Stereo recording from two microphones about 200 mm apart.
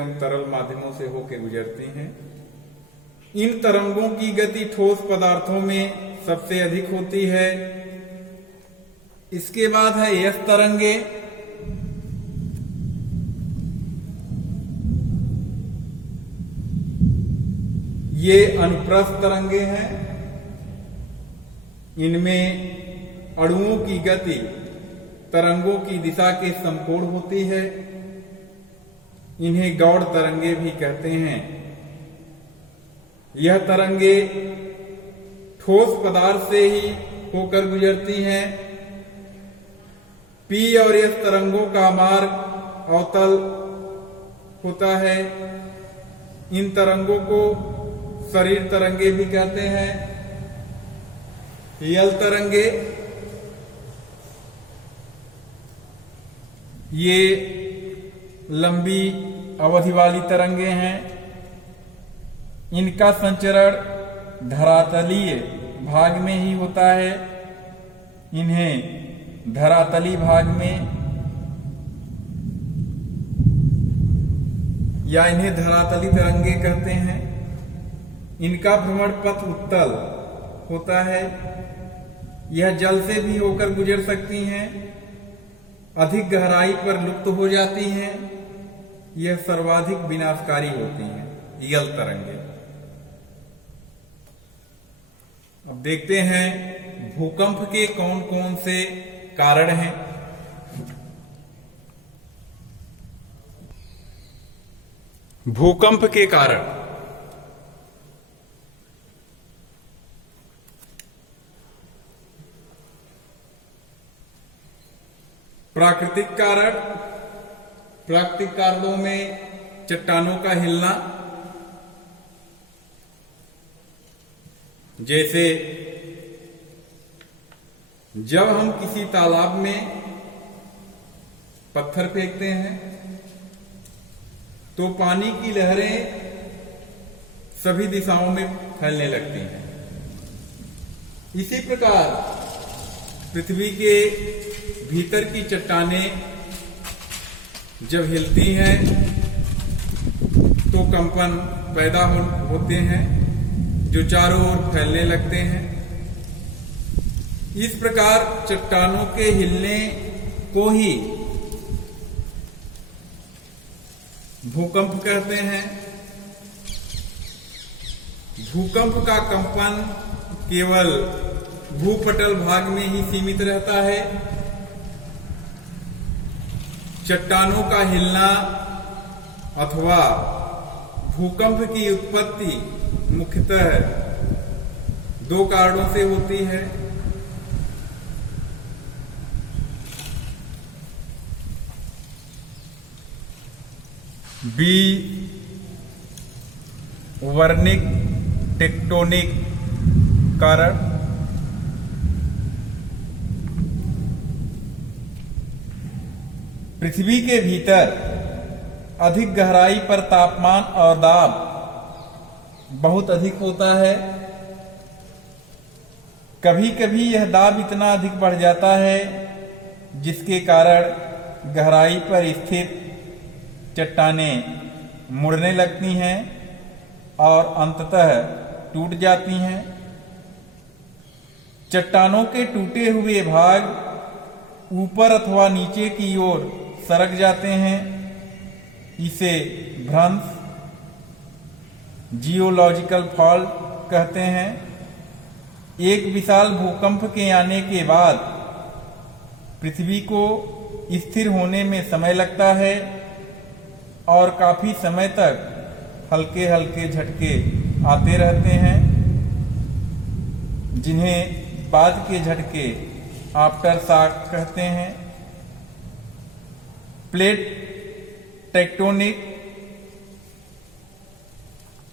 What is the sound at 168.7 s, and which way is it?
Speech, 55° left (ahead or behind).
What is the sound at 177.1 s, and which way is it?
Speech, 55° left (ahead or behind).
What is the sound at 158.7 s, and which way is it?
Speech, 55° left (ahead or behind).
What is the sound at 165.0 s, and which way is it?
Speech, 55° left (ahead or behind).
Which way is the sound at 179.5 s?
55° left (ahead or behind).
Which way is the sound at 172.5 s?
55° left (ahead or behind).